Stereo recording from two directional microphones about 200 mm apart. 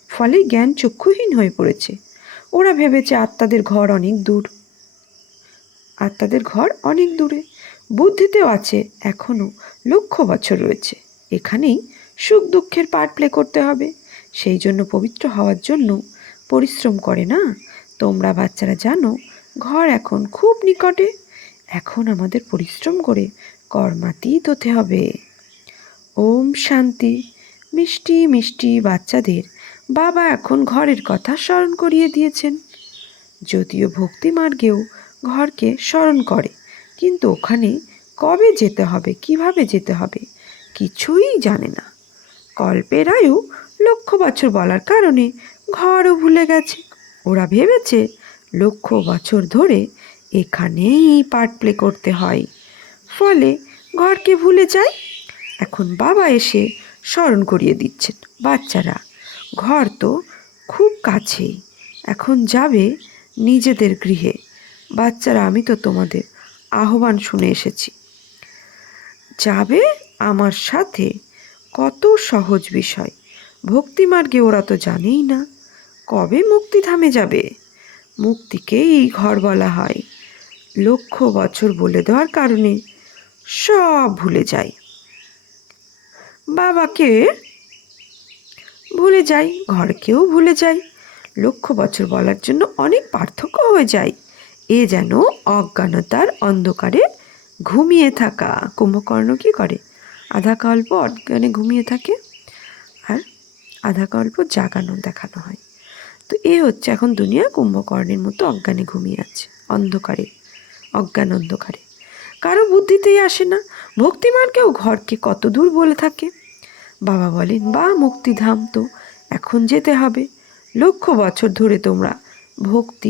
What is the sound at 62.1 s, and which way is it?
Speech, 40° left (ahead or behind).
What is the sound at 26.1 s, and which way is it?
Speech, 30° left (ahead or behind).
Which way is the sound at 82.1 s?
45° left (ahead or behind).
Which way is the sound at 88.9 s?
40° left (ahead or behind).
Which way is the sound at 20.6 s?
35° left (ahead or behind).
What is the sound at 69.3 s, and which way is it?
Speech, 45° left (ahead or behind).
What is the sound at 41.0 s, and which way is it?
Speech, 35° left (ahead or behind).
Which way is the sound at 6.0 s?
35° left (ahead or behind).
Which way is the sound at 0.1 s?
35° left (ahead or behind).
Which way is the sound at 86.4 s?
45° left (ahead or behind).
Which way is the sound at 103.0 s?
40° left (ahead or behind).